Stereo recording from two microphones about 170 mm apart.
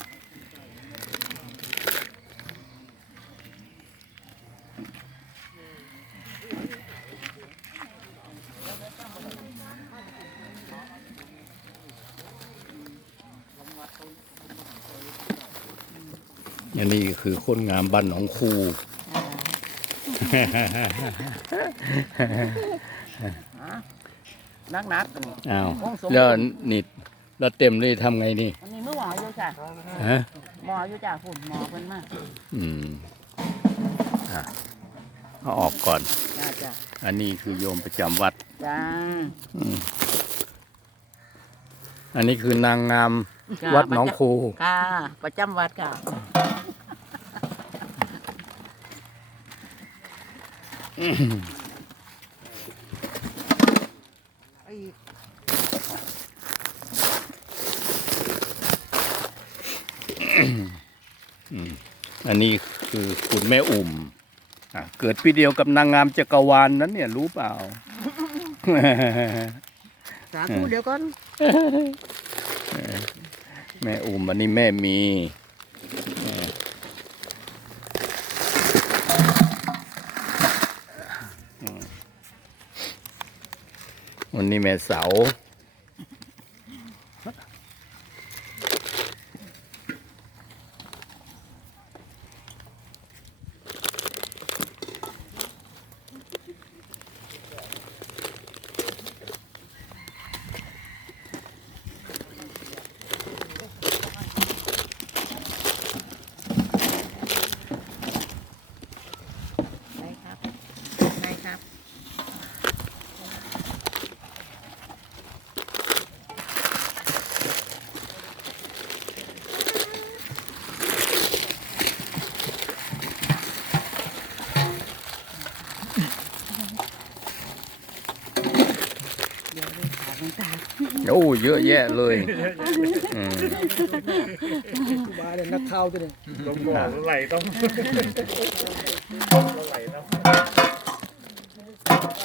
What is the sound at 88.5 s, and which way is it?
Crushing, 30° left (ahead or behind).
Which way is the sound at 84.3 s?
20° left (ahead or behind).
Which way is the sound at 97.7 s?
30° left (ahead or behind).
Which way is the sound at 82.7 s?
25° left (ahead or behind).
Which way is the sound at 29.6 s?
20° left (ahead or behind).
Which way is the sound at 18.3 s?
25° left (ahead or behind).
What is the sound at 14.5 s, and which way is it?
Bird, centre (ahead or behind).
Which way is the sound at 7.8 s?
15° right (ahead or behind).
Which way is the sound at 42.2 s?
30° left (ahead or behind).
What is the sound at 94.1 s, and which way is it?
Crumpling, 35° left (ahead or behind).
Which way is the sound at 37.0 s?
25° right (ahead or behind).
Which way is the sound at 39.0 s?
40° left (ahead or behind).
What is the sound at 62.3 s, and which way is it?
Speech, 35° left (ahead or behind).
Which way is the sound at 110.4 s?
40° left (ahead or behind).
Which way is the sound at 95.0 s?
20° left (ahead or behind).